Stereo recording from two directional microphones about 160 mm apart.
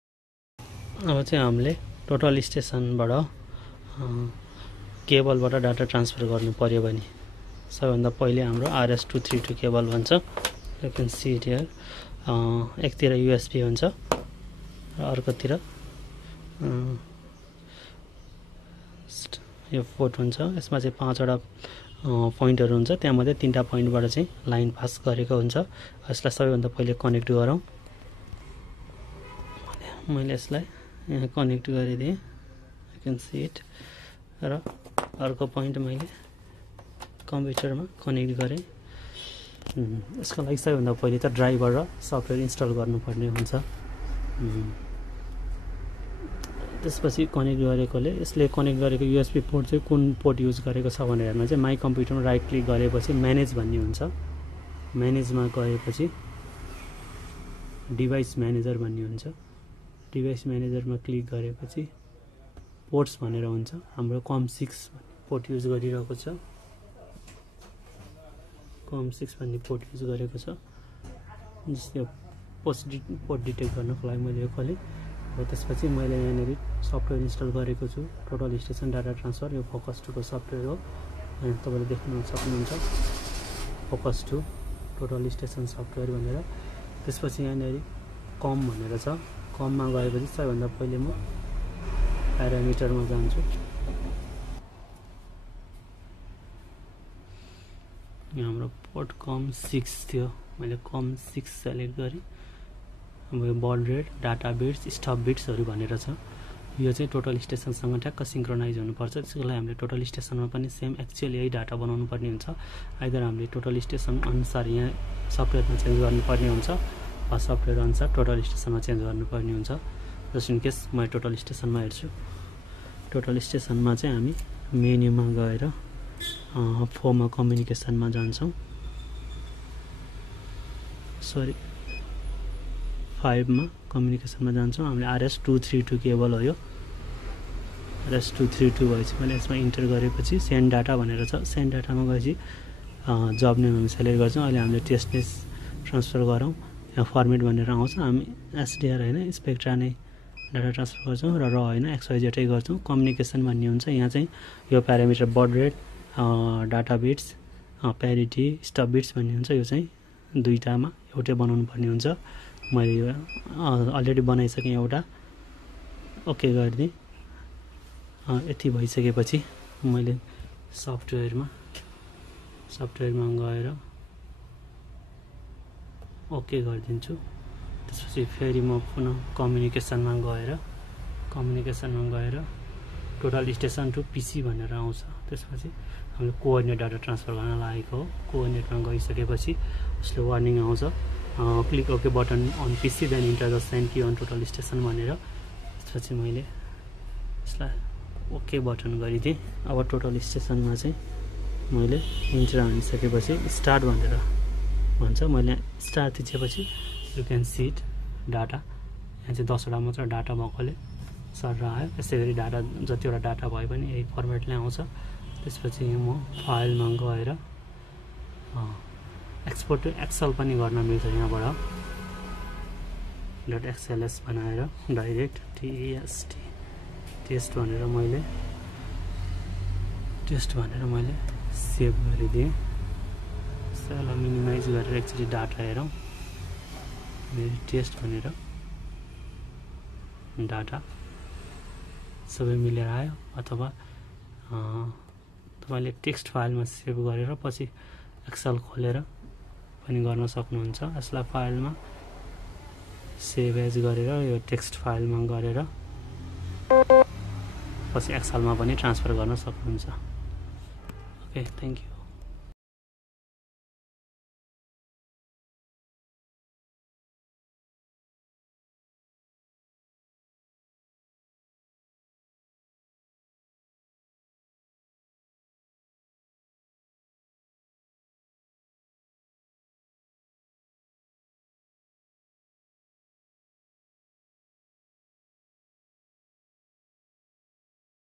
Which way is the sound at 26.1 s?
Centre (ahead or behind).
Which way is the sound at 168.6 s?
5° left (ahead or behind).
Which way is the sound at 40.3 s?
Centre (ahead or behind).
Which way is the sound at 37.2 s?
5° right (ahead or behind).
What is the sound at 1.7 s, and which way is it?
Speech, 5° right (ahead or behind).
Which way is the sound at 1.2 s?
10° left (ahead or behind).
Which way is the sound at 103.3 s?
Centre (ahead or behind).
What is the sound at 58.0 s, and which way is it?
Speech, centre (ahead or behind).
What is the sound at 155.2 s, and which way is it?
Speech, 15° left (ahead or behind).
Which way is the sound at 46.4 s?
Centre (ahead or behind).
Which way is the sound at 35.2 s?
5° right (ahead or behind).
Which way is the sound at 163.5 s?
10° left (ahead or behind).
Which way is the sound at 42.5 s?
5° left (ahead or behind).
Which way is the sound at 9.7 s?
5° left (ahead or behind).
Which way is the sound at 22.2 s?
5° left (ahead or behind).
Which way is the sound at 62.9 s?
5° right (ahead or behind).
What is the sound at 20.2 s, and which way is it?
Speech, 10° left (ahead or behind).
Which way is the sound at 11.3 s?
5° left (ahead or behind).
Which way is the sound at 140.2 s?
10° left (ahead or behind).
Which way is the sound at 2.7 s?
5° left (ahead or behind).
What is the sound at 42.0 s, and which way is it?
Speech, 20° left (ahead or behind).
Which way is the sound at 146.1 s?
10° left (ahead or behind).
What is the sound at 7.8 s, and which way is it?
Speech, 5° left (ahead or behind).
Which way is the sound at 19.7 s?
20° left (ahead or behind).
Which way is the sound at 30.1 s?
15° left (ahead or behind).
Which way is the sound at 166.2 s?
10° left (ahead or behind).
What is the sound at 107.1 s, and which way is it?
Speech, 5° right (ahead or behind).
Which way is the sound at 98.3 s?
Centre (ahead or behind).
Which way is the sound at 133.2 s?
15° left (ahead or behind).